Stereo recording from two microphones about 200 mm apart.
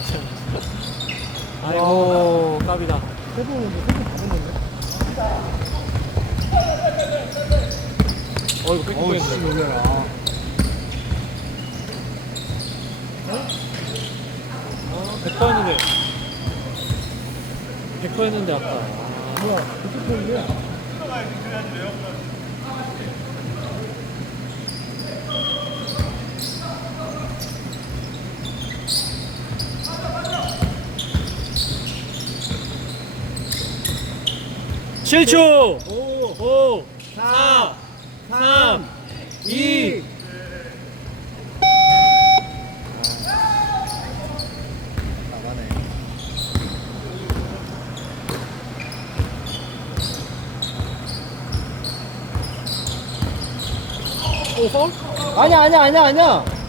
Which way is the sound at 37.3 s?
35° right (ahead or behind).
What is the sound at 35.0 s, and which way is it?
Speech, 40° right (ahead or behind).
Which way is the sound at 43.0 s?
50° left (ahead or behind).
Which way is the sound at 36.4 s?
35° right (ahead or behind).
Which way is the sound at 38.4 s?
35° right (ahead or behind).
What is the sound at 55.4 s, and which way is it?
Speech, 30° right (ahead or behind).